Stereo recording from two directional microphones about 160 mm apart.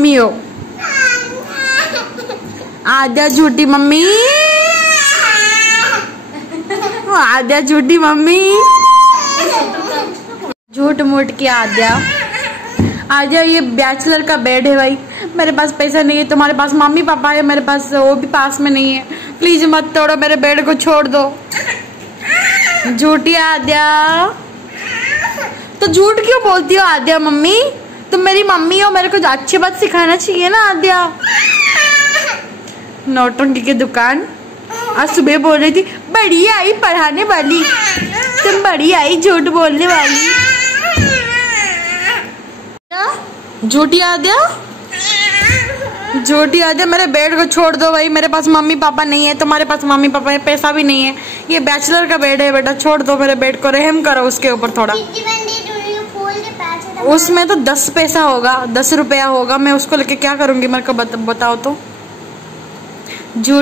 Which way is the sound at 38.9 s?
5° right (ahead or behind).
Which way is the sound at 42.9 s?
25° right (ahead or behind).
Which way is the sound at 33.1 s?
5° right (ahead or behind).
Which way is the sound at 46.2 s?
15° right (ahead or behind).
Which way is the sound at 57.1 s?
20° right (ahead or behind).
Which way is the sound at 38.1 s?
20° left (ahead or behind).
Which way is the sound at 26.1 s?
15° right (ahead or behind).